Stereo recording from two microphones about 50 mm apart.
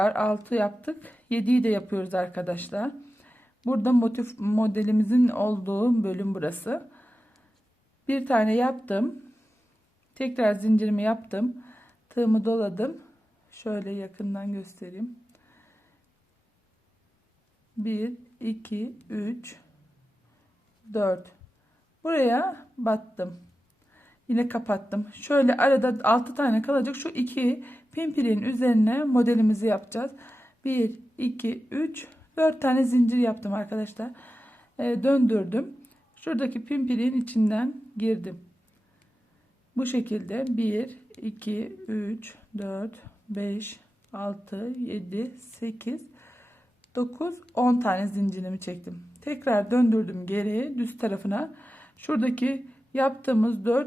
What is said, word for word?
altı yaptık. yediyi de yapıyoruz arkadaşlar. Burada motif modelimizin olduğu bölüm burası. Bir tane yaptım. Tekrar zincirimi yaptım. Tığımı doladım. Şöyle yakından göstereyim. bir, iki, üç, dört. Buraya battım. Yine kapattım. Şöyle arada altı tane kalacak. Şu iki pimpirinin üzerine modelimizi yapacağız. bir, iki, üç, dört tane zincir yaptım arkadaşlar. E, döndürdüm. Şuradaki pimpirin içinden girdim. Bu şekilde bir, iki, üç, dört, beş, altı, yedi, sekiz, dokuz, on tane zincirimi çektim. Tekrar döndürdüm geri düz tarafına. Şuradaki yaptığımız dört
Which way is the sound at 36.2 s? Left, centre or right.
Left.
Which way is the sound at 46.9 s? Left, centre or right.
Left.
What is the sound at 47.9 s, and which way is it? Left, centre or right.
A woman's voice, left.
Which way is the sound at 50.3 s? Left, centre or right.
Left.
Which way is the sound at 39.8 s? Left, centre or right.
Left.